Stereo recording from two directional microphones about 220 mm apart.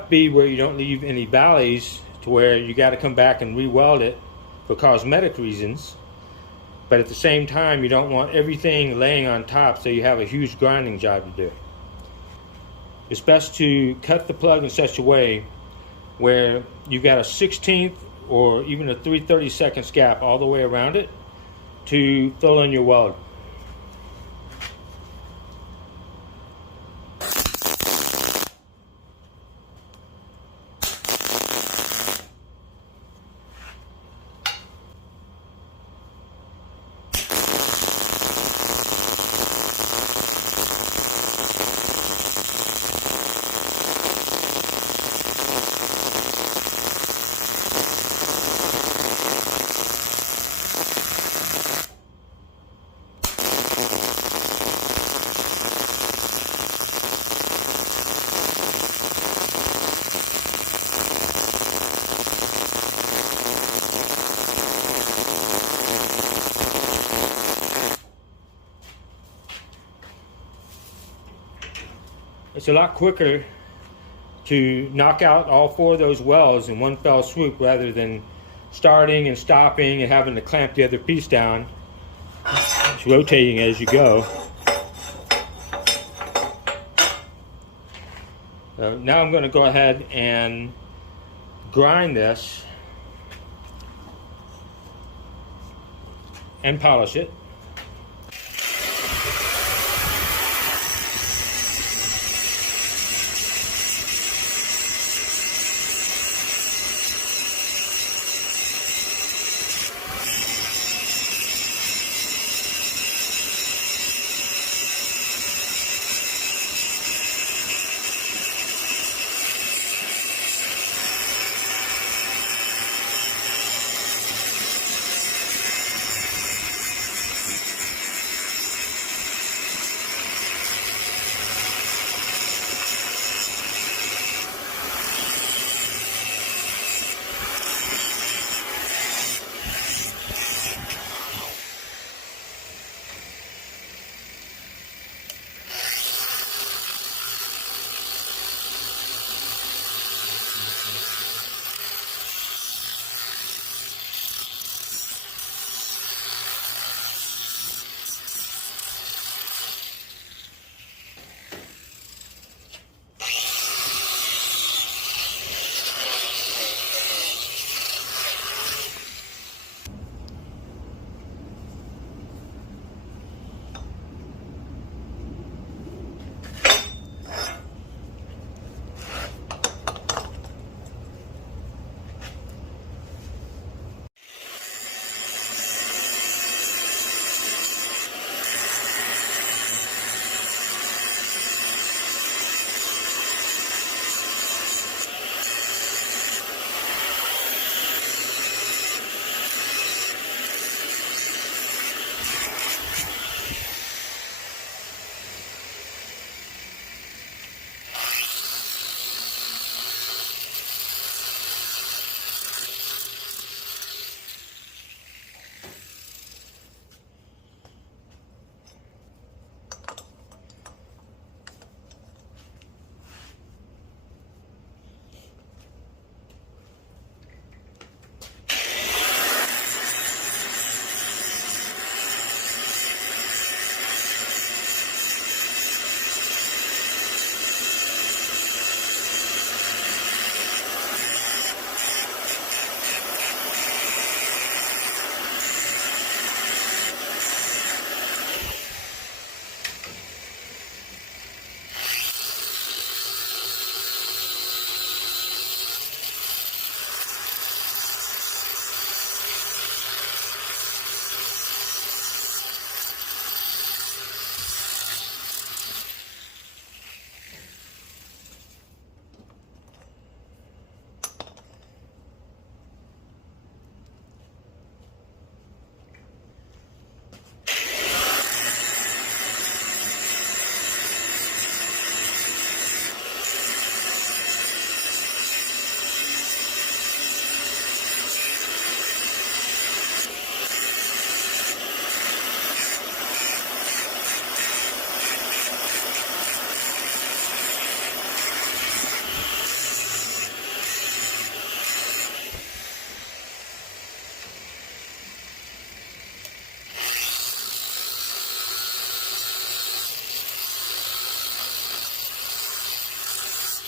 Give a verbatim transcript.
be where you don't leave any valleys to where you got to come back and re-weld it for cosmetic reasons. But at the same time, you don't want everything laying on top so you have a huge grinding job to do. It's best to cut the plug in such a way where you've got a sixteenth or even a three thirty-seconds gap all the way around it to fill in your weld. It's a lot quicker to knock out all four of those welds in one fell swoop rather than starting and stopping and having to clamp the other piece down. It's rotating as you go. Uh, now I'm going to go ahead and grind this and polish it.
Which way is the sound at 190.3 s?
15° left (ahead or behind).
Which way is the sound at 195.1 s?
25° left (ahead or behind).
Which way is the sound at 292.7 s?
15° left (ahead or behind).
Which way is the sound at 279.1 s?
10° left (ahead or behind).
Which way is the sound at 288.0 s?
10° left (ahead or behind).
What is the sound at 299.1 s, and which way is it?
Rub, 20° left (ahead or behind).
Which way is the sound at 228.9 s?
20° left (ahead or behind).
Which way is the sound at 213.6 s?
25° left (ahead or behind).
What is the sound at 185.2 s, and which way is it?
Sawing, 15° left (ahead or behind).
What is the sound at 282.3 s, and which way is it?
Rub, 10° left (ahead or behind).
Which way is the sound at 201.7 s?
20° left (ahead or behind).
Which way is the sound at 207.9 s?
20° left (ahead or behind).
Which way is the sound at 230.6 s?
10° left (ahead or behind).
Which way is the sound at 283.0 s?
20° left (ahead or behind).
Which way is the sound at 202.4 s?
10° left (ahead or behind).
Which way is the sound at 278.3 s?
10° left (ahead or behind).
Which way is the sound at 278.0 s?
20° left (ahead or behind).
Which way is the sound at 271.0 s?
10° left (ahead or behind).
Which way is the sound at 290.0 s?
25° left (ahead or behind).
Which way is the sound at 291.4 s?
20° left (ahead or behind).